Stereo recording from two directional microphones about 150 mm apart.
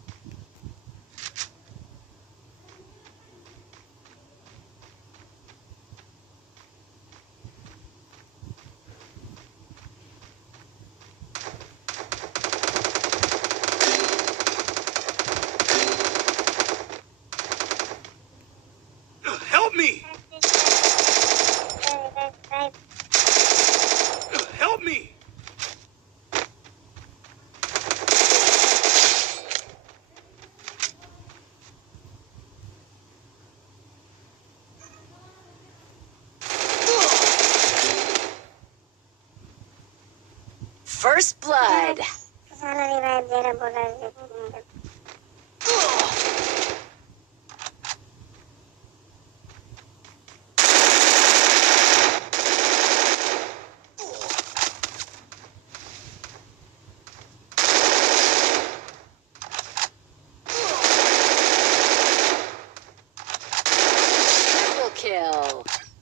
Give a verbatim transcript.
Help me! Help me! First blood. Triple kill.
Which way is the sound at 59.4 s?
60° right (ahead or behind).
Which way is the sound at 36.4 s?
55° right (ahead or behind).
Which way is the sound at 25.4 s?
50° right (ahead or behind).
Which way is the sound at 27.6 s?
55° right (ahead or behind).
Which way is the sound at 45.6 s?
60° right (ahead or behind).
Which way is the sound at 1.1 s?
55° right (ahead or behind).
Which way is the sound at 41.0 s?
55° right (ahead or behind).